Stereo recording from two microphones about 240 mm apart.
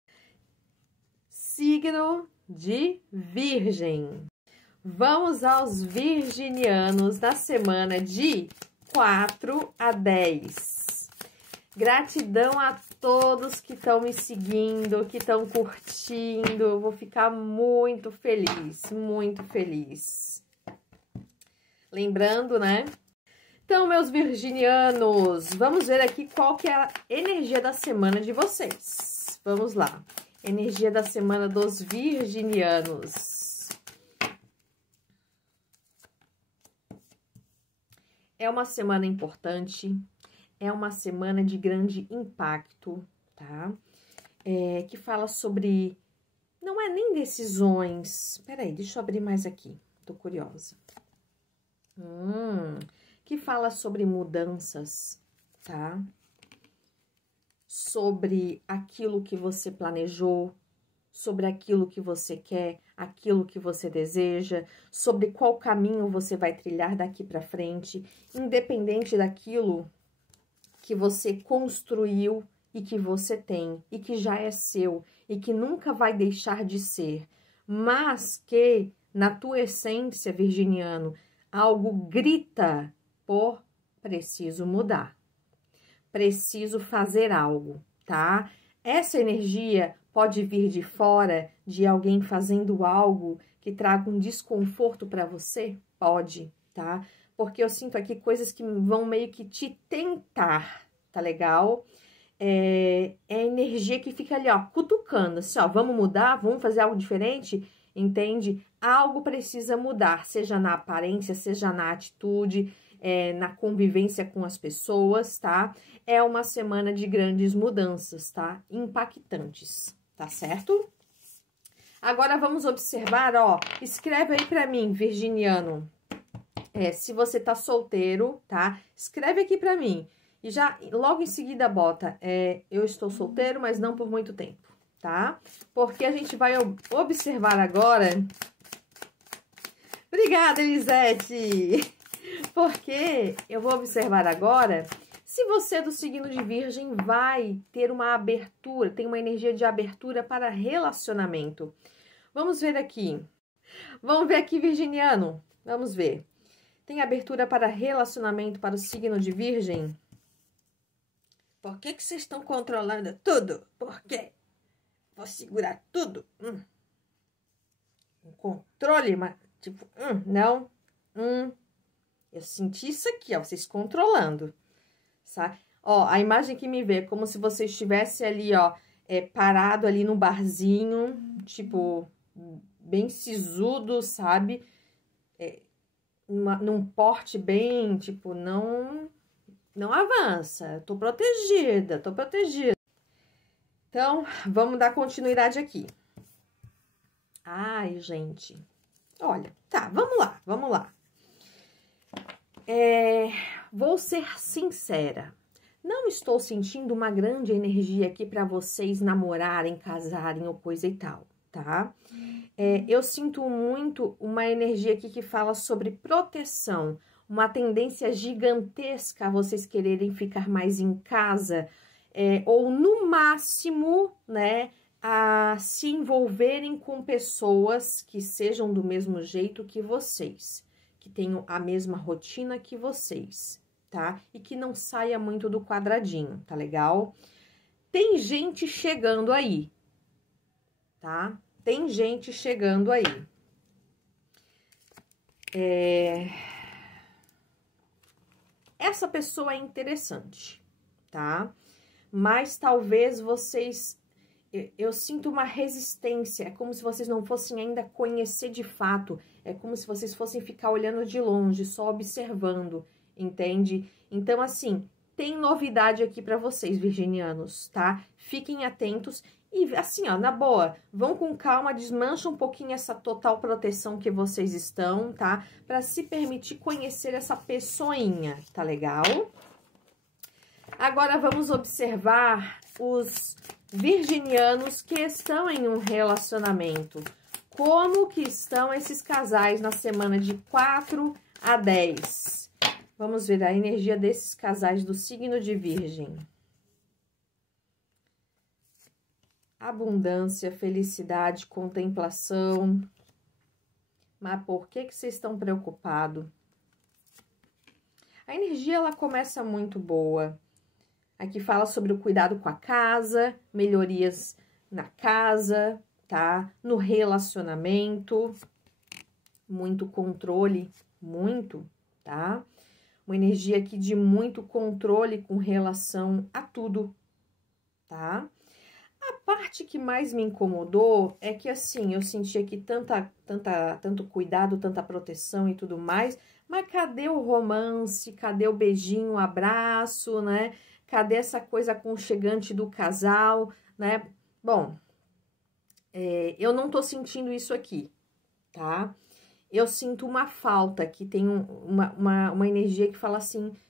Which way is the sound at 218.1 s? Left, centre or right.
Centre.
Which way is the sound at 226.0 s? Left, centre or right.
Centre.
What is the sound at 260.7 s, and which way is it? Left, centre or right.
A woman's voice, centre.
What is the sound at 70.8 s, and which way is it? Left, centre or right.
Speech, centre.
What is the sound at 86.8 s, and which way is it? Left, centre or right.
A woman's voice, centre.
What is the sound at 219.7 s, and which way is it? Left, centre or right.
Speech, centre.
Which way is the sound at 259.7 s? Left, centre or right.
Left.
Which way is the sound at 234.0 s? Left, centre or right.
Centre.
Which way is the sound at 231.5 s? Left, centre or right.
Centre.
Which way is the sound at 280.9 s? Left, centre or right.
Centre.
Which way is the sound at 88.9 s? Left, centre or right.
Centre.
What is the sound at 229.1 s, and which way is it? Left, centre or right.
Speech, centre.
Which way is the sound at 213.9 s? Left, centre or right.
Centre.